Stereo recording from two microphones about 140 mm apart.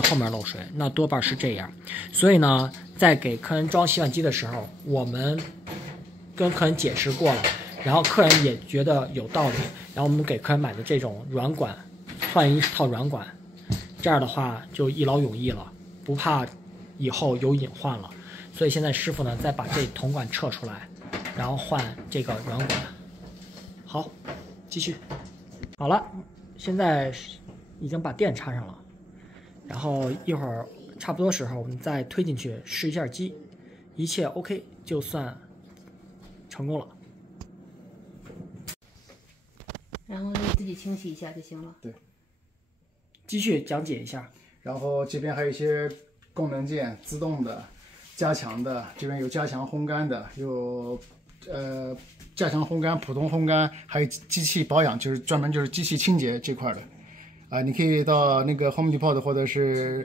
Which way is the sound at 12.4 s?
15° right (ahead or behind).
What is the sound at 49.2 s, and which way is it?
Speech, 50° right (ahead or behind).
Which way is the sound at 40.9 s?
45° left (ahead or behind).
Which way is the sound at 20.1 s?
10° right (ahead or behind).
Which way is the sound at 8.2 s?
15° right (ahead or behind).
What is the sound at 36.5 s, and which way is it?
Speech, 5° right (ahead or behind).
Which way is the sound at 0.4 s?
10° right (ahead or behind).